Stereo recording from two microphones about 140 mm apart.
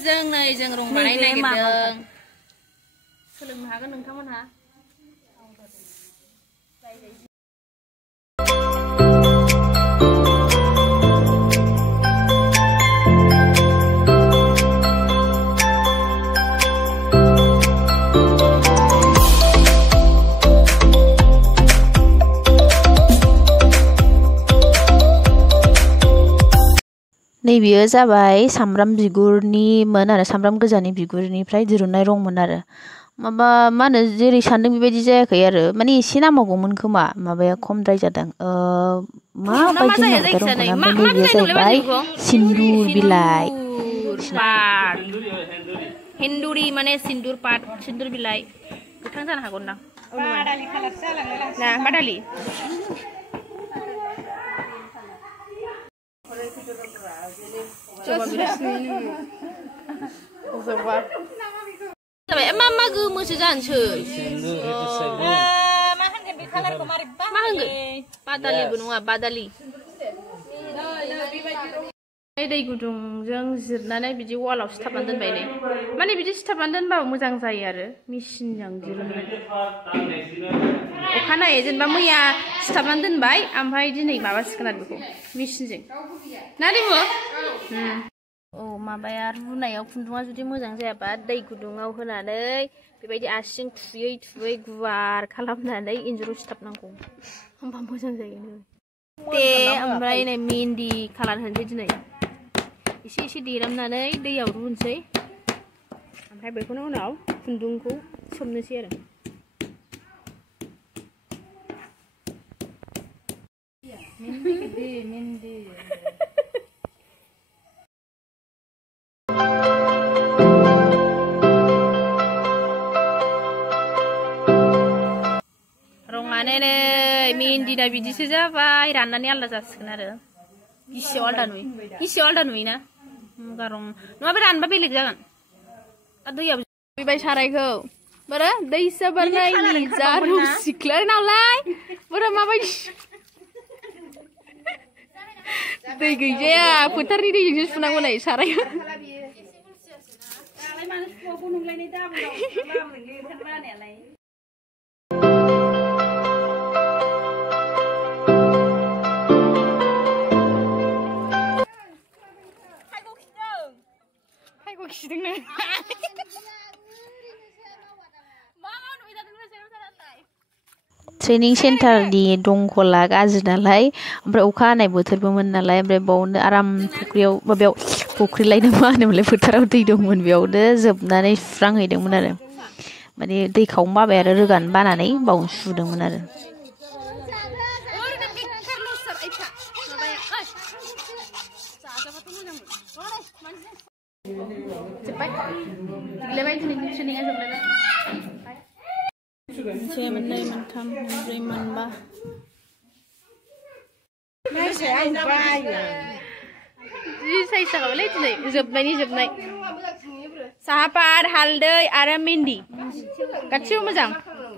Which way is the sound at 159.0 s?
Centre (ahead or behind).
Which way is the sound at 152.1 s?
Centre (ahead or behind).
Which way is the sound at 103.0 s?
10° left (ahead or behind).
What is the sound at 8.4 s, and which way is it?
Music, centre (ahead or behind).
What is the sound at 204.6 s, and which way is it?
A woman's voice, 45° left (ahead or behind).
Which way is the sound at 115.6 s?
15° left (ahead or behind).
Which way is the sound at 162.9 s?
10° left (ahead or behind).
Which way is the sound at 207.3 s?
5° left (ahead or behind).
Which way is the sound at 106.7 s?
15° left (ahead or behind).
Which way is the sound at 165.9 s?
5° left (ahead or behind).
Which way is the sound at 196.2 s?
15° right (ahead or behind).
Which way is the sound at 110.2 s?
40° left (ahead or behind).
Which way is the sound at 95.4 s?
10° left (ahead or behind).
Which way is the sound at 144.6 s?
5° left (ahead or behind).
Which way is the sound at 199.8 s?
35° left (ahead or behind).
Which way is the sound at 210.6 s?
15° left (ahead or behind).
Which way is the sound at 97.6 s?
10° left (ahead or behind).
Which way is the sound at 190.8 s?
25° left (ahead or behind).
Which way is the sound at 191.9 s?
20° left (ahead or behind).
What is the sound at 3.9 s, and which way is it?
A woman's voice, 40° left (ahead or behind).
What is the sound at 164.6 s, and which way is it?
A woman's voice, 5° left (ahead or behind).